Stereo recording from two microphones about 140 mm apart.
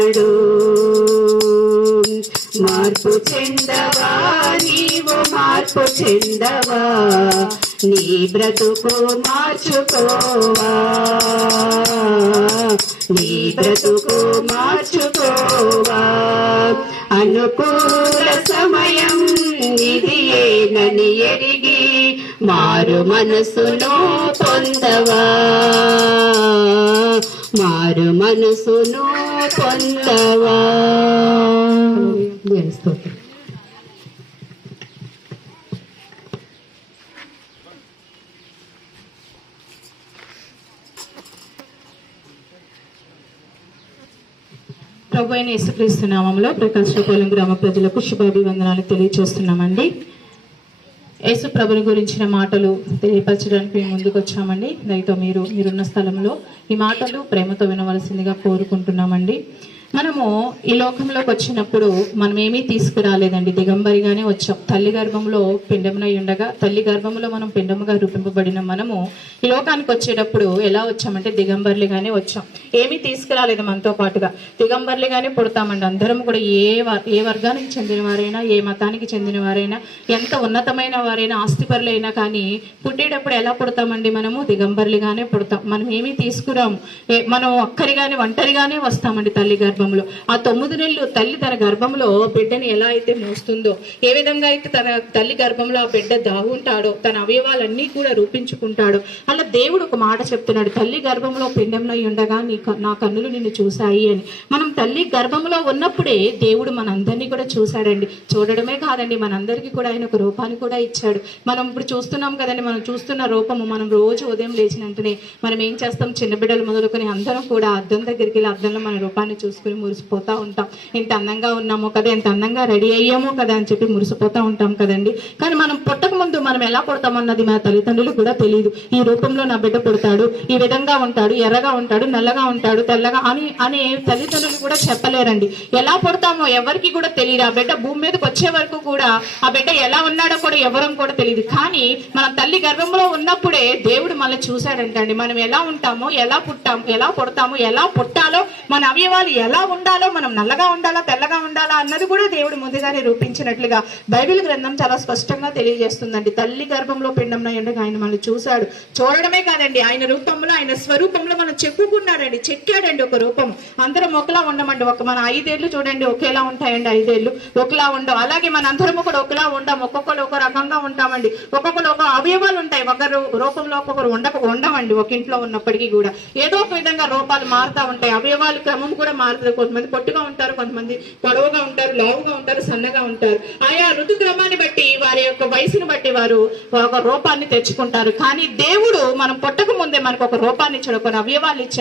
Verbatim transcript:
మార్పు చెందవా నీవు మార్పు చెందవా నీ బ్రతుకు మార్చుకోవా నీ బ్రతుకు మార్చుకోవా అనుకూల సమయం ఇదియేనని ఎరిగి మారు మనసును పొందవా మారు మనసును పొందవా. స్తోత్రం. ప్రభు అయిన యేసుక్రీస్తు నామములో ప్రకాశపాలెం గ్రామ ప్రజలకు శుభాభివందనాలు తెలియజేస్తున్నామండి. యేసు ప్రభుని గురించిన మాటలు తెలియపరచడానికి మేము ముందుకు వచ్చామండి. దయతో మీరు మీరున్న స్థలంలో ఈ మాటలు ప్రేమతో వినవలసిందిగా కోరుకుంటున్నామండి. మనము ఈ లోకంలోకి వచ్చినప్పుడు మనం ఏమీ తీసుకురాలేదండి, దిగంబరిగానే వచ్చాం. తల్లి గర్భంలో పిండమునై ఉండగా తల్లి గర్భంలో మనం పిండముగా రూపింపబడిన మనము ఈ లోకానికి వచ్చేటప్పుడు ఎలా వచ్చామంటే దిగంబర్లుగానే వచ్చాం. ఏమీ తీసుకురాలేదు మనతో పాటుగా, దిగంబర్లుగానే పుడతామండి. అందరం కూడా ఏ ఏ వర్గానికి చెందిన వారైనా, ఏ మతానికి చెందిన వారైనా, ఎంత ఉన్నతమైన వారైనా, ఆస్తిపరులైనా కానీ పుట్టేటప్పుడు ఎలా పుడతామండి? మనము దిగంబర్లుగానే పుడతాం. మనం ఏమీ తీసుకురాము, మనం ఒక్కరిగానే ఒంటరిగానే వస్తామండి తల్లి గర్భం. ఆ తొమ్మిది నెలలు తల్లి తన గర్భంలో బిడ్డని ఎలా అయితే మోస్తుందో, ఏ విధంగా అయితే తన తల్లి గర్భంలో ఆ బిడ్డ దాగుంటాడో, తన అవయవాలన్నీ కూడా రూపించుకుంటాడో, అలా దేవుడు ఒక మాట చెప్తున్నాడు, తల్లి గర్భంలో పిండంలో ఉండగా నీ నా కన్నులు నిన్ను చూశాయి అని. మనం తల్లి గర్భంలో ఉన్నప్పుడే దేవుడు మనందరినీ కూడా చూశాడండి. చూడడమే కాదండి, మనందరికీ కూడా ఆయన ఒక రూపాన్ని కూడా ఇచ్చాడు. మనం ఇప్పుడు చూస్తున్నాం కదండి, మనం చూస్తున్న రూపము, మనం రోజు ఉదయం లేచిన వెంటనే మనం ఏం చేస్తాం, చిన్న బిడ్డలు మొదలుకొని అందరం కూడా అద్దం దగ్గరికి వెళ్ళి అద్దంలో మన రూపాన్ని చూసుకుని మురిసిపోతా ఉంటాం. ఎంత అందంగా ఉన్నామో కదా, ఎంత అందంగా రెడీ అయ్యామో కదా అని చెప్పి మురిసిపోతా ఉంటాం కదండి. కానీ మనం పుట్టక ముందు మనం ఎలా పుడతామన్నది మన తల్లిదండ్రులు కూడా తెలియదు. ఈ రూపంలో నా బిడ్డ పుడతాడు, ఈ విధంగా ఉంటాడు, ఎర్రగా ఉంటాడు, నల్లగా ఉంటాడు, తెల్లగా అని అనే తల్లిదండ్రులు కూడా చెప్పలేరండి. ఎలా పుడతామో ఎవరికి కూడా తెలియదు. ఆ బిడ్డ భూమి మీదకి వచ్చే వరకు కూడా ఆ బిడ్డ ఎలా ఉన్నాడో కూడా ఎవరం కూడా తెలియదు. కానీ మన తల్లి గర్భంలో ఉన్నప్పుడే దేవుడు మనల్ని చూశాడంటండి. మనం ఎలా ఉంటామో, ఎలా పుట్టాము, ఎలా పుడతామో, ఎలా పుట్టాలో, మన అవయవాలు ఎలా ఉండాలో, మనం నల్లగా ఉండాలా, తెల్లగా ఉండాలా అన్నది కూడా దేవుడు ముందుగానే రూపించినట్లుగా బైబిల్ గ్రంథం చాలా స్పష్టంగా తెలియజేస్తుందండి. తల్లి గర్భంలో పిండంలో ఉండగా ఆయన మనల్ని చూశాడు. చూడడమే కాదండి, ఆయన రూపంలో, ఆయన స్వరూపంలో మనం చెక్కుకున్నాడండి, చెక్కాడండి ఒక రూపం. అందరం ఒకలా ఉండమండి. ఒక మన ఐదేళ్లు చూడండి ఒకేలా ఉంటాయండి, ఐదేళ్లు ఒకలా ఉండవు. అలాగే మన అందరము కూడా ఒకలా ఉండం, ఒక్కొక్కరు ఒక రకంగా ఉంటామండి. ఒక్కొక్కరు ఒక అవయవాలు ఉంటాయి, ఒకరు రూపంలో ఒక్కొక్కరు ఉండ ఉండమండి. ఒక ఇంట్లో ఉన్నప్పటికీ కూడా ఏదో ఒక విధంగా రూపాలు మారుతూ ఉంటాయి, అవయవాల క్రమం కూడా మారుతుంది. కొంతమంది పొట్టిగా ఉంటారు, కొంతమంది పొడవుగా ఉంటారు, లావుగా ఉంటారు, సన్నగా ఉంటారు. ఆయా ఋతుక్రమాన్ని బట్టి, వారి యొక్క వయసును బట్టి వారు ఒక రూపాన్ని తెచ్చుకుంటారు. కానీ దేవుడు మనం పుట్టక ముందే మనకు ఒక రూపాన్ని ఇచ్చాడు, ఒక అవయవాలు ఇచ్చాడు.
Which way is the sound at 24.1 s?
5° right (ahead or behind).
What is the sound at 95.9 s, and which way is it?
Speech, 75° left (ahead or behind).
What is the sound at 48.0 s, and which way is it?
A woman's voice, 5° left (ahead or behind).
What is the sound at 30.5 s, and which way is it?
Mantra, 10° right (ahead or behind).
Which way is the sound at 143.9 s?
5° right (ahead or behind).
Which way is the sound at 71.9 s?
10° left (ahead or behind).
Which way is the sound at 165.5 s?
10° left (ahead or behind).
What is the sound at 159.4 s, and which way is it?
A woman's voice, 65° left (ahead or behind).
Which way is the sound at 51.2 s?
Centre (ahead or behind).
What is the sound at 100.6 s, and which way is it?
Speech, 5° right (ahead or behind).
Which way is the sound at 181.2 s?
45° right (ahead or behind).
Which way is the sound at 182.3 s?
80° right.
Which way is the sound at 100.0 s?
20° left (ahead or behind).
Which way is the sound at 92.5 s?
80° left.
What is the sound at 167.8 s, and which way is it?
A woman's voice, centre (ahead or behind).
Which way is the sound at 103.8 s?
Centre (ahead or behind).